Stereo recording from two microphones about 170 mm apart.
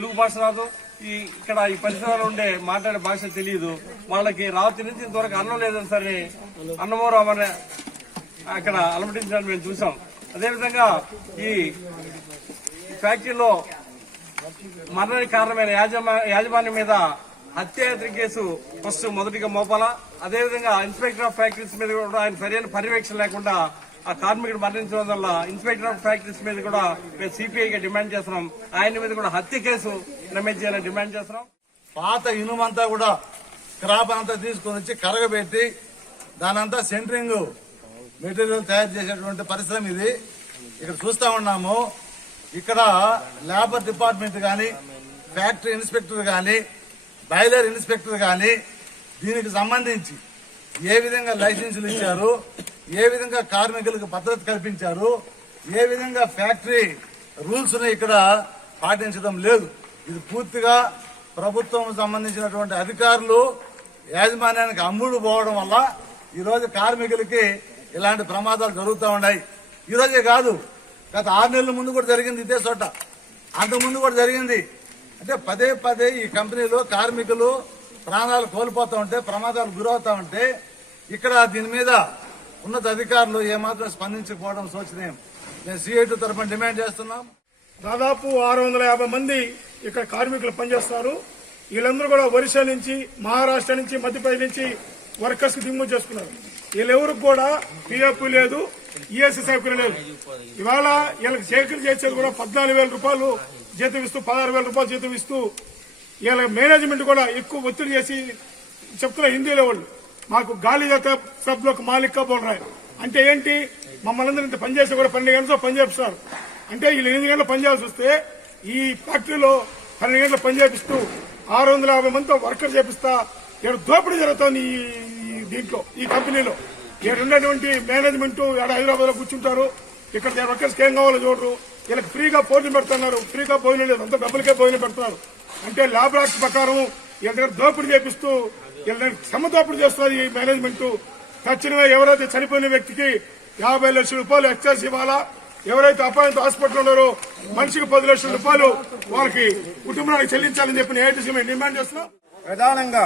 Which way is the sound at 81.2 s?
5° right (ahead or behind).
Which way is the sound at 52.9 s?
10° right (ahead or behind).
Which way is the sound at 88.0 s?
10° left (ahead or behind).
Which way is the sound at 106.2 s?
5° right (ahead or behind).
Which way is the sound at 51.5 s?
10° right (ahead or behind).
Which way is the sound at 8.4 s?
5° right (ahead or behind).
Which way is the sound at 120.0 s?
15° left (ahead or behind).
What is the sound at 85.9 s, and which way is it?
A man's voice, centre (ahead or behind).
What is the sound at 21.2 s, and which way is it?
Speech, 5° right (ahead or behind).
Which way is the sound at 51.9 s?
10° left (ahead or behind).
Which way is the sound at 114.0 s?
10° left (ahead or behind).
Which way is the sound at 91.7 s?
10° left (ahead or behind).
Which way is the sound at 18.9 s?
Centre (ahead or behind).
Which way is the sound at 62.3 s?
5° left (ahead or behind).